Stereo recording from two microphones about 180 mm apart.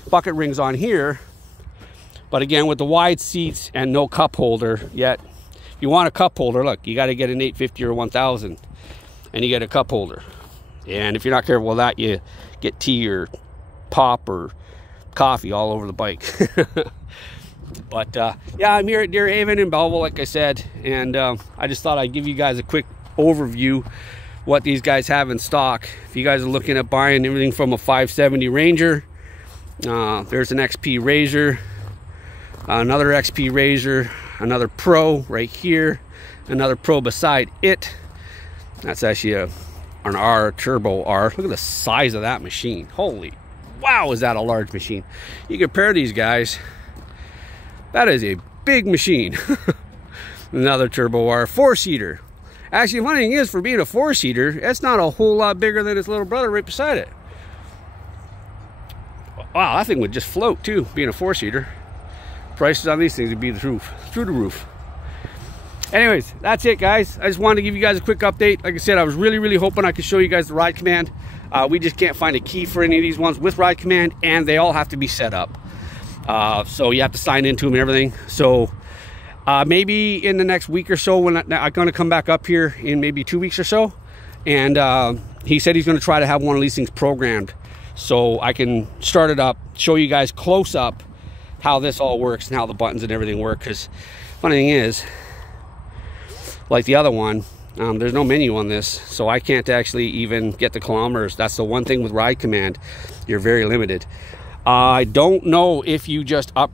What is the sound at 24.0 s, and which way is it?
Speech, 5° right (ahead or behind).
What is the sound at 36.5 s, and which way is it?
Speech, 25° right (ahead or behind).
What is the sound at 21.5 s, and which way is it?
Speech, 25° right (ahead or behind).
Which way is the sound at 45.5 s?
5° left (ahead or behind).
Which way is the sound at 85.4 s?
10° right (ahead or behind).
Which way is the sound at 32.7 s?
15° right (ahead or behind).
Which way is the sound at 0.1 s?
5° right (ahead or behind).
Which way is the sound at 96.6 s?
10° right (ahead or behind).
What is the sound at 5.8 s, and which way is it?
Speech, centre (ahead or behind).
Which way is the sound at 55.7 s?
5° left (ahead or behind).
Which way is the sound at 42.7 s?
Centre (ahead or behind).